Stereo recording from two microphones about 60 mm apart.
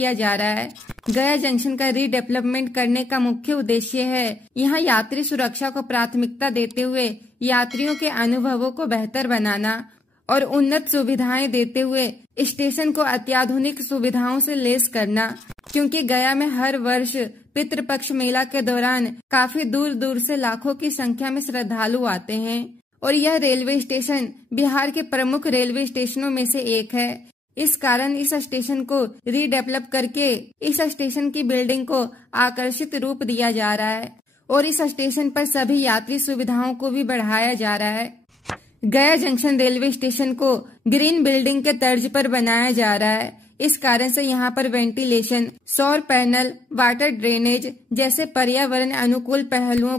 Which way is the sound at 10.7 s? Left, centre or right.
Left.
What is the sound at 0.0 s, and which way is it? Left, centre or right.
Speech, left.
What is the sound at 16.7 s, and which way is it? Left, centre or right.
A woman's voice, left.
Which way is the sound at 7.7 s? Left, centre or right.
Centre.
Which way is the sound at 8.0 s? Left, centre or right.
Left.